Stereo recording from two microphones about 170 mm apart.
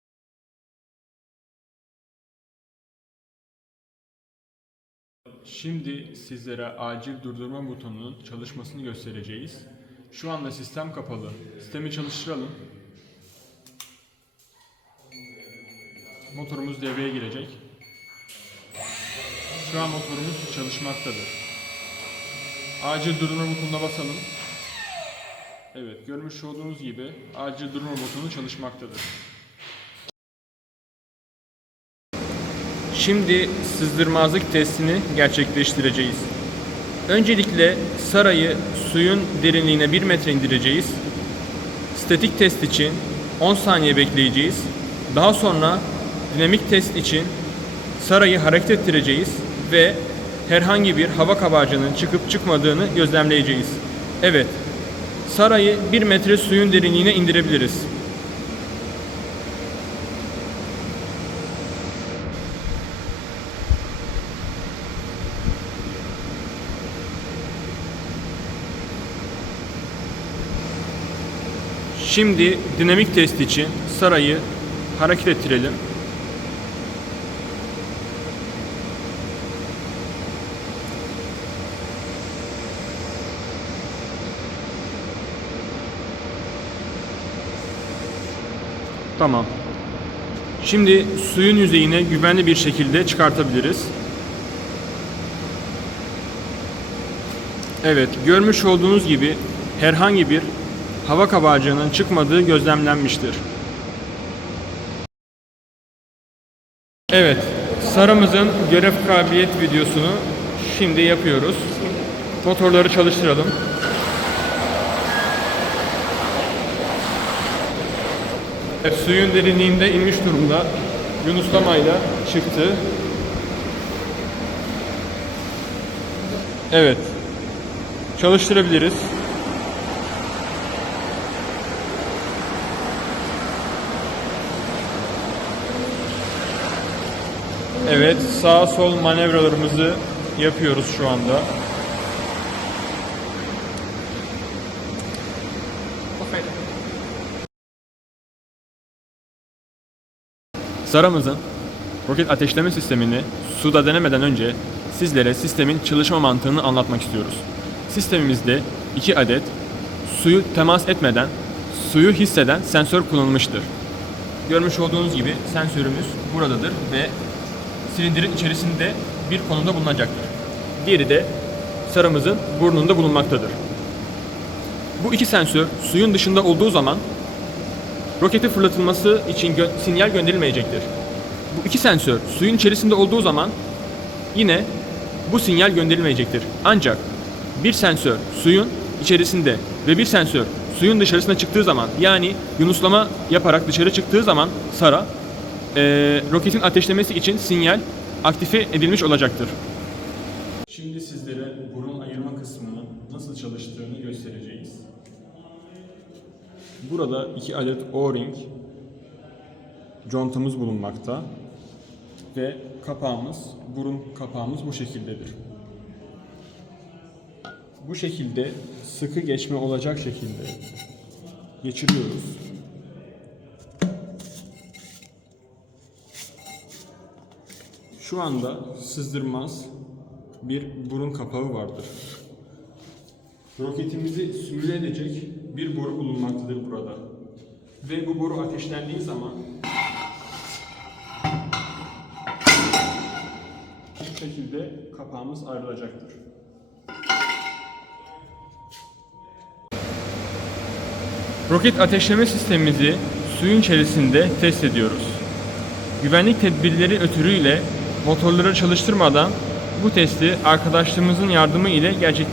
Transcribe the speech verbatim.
Şimdi sizlere acil durdurma butonunun çalışmasını göstereceğiz. Şu anda sistem kapalı. Sistemi çalıştıralım. Motorumuz devreye girecek. Şu an motorumuz çalışmaktadır. Acil durdurma butonuna basalım. Evet, görmüş olduğunuz gibi acil durdurma butonu çalışmaktadır. Şimdi sızdırmazlık testini gerçekleştireceğiz. Öncelikle sarayı suyun derinliğine bir metre indireceğiz. Statik test için on saniye bekleyeceğiz. Daha sonra dinamik test için sarayı hareket ettireceğiz ve herhangi bir hava kabarcığının çıkıp çıkmadığını gözlemleyeceğiz. Evet, sarayı bir metre suyun derinliğine indirebiliriz. Şimdi dinamik test için sarayı hareket ettirelim. Tamam. Şimdi suyun yüzeyine güvenli bir şekilde çıkartabiliriz. Evet, görmüş olduğunuz gibi herhangi bir hava kabarcığının çıkmadığı gözlemlenmiştir. Evet, sarımızın görev kabiliyet videosunu şimdi yapıyoruz. Motorları çalıştıralım. Evet, suyun derinliğinde inmiş durumda. Yunuslamayla çıktı. Evet, çalıştırabiliriz. Evet, sağ sol manevralarımızı yapıyoruz şu anda. Saramızın roket ateşleme sistemini suda denemeden önce sizlere sistemin çalışma mantığını anlatmak istiyoruz. Sistemimizde iki adet suyu temas etmeden suyu hisseden sensör kullanılmıştır. Görmüş olduğunuz gibi sensörümüz buradadır ve silindirin içerisinde bir konumda bulunacaktır. Diğeri de sarımızın burnunda bulunmaktadır. Bu iki sensör suyun dışında olduğu zaman roketi fırlatılması için gö sinyal gönderilmeyecektir. Bu iki sensör suyun içerisinde olduğu zaman yine bu sinyal gönderilmeyecektir. Ancak bir sensör suyun içerisinde ve bir sensör suyun dışarısına çıktığı zaman, yani yunuslama yaparak dışarı çıktığı zaman sara e, roketin ateşlemesi için sinyal aktive edilmiş olacaktır. Şimdi sizlere burun ayırma kısmının nasıl çalıştığını göstereceğiz. Burada iki adet O-ring contamız bulunmakta ve kapağımız, burun kapağımız bu şekildedir. Bu şekilde sıkı geçme olacak şekilde geçiriyoruz. Şu anda sızdırmaz bir burun kapağı vardır. Roketimizi simüle edecek bir boru bulunmaktadır burada. Ve bu boru ateşlendiği zaman bu şekilde kapağımız ayrılacaktır. Roket ateşleme sistemimizi suyun içerisinde test ediyoruz. Güvenlik tedbirleri ötürüyle motorları çalıştırmadan bu testi arkadaşlarımızın yardımı ile gerçekleştiriyoruz.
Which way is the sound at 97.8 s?
Centre (ahead or behind).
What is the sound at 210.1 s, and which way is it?
A man's voice, 20° right (ahead or behind).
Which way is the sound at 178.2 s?
Centre (ahead or behind).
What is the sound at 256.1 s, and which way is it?
A man's voice, centre (ahead or behind).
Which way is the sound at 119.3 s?
5° right (ahead or behind).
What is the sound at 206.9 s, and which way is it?
A man's voice, 30° right (ahead or behind).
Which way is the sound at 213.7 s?
35° left (ahead or behind).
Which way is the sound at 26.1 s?
5° left (ahead or behind).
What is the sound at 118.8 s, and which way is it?
Speech, centre (ahead or behind).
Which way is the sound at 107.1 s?
Centre (ahead or behind).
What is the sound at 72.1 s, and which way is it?
A man's voice, centre (ahead or behind).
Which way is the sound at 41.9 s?
Centre (ahead or behind).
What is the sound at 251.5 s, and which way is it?
Speech, centre (ahead or behind).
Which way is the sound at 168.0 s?
Centre (ahead or behind).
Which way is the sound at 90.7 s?
10° right (ahead or behind).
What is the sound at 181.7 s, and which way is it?
Speech, centre (ahead or behind).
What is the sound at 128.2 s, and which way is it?
A man's voice, 5° left (ahead or behind).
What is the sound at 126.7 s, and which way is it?
A man's voice, 5° left (ahead or behind).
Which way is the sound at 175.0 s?
Centre (ahead or behind).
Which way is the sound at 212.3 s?
15° left (ahead or behind).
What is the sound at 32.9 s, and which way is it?
Speech, 5° left (ahead or behind).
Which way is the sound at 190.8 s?
5° left (ahead or behind).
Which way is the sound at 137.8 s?
5° left (ahead or behind).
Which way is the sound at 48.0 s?
Centre (ahead or behind).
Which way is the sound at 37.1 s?
Centre (ahead or behind).